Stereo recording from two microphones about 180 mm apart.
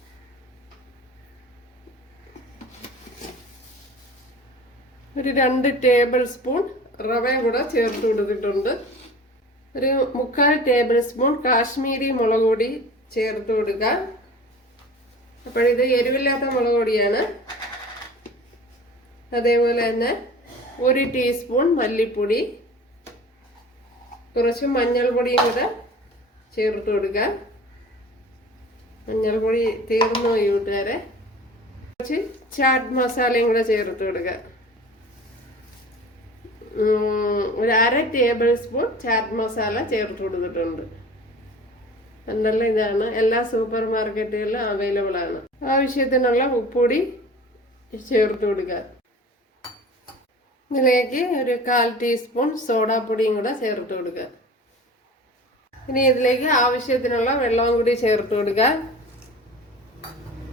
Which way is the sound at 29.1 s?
55° left (ahead or behind).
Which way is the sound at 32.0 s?
50° left (ahead or behind).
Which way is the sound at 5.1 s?
45° left (ahead or behind).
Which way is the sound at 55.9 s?
45° left (ahead or behind).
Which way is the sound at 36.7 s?
50° left (ahead or behind).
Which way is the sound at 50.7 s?
50° left (ahead or behind).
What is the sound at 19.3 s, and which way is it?
Speech, 60° left (ahead or behind).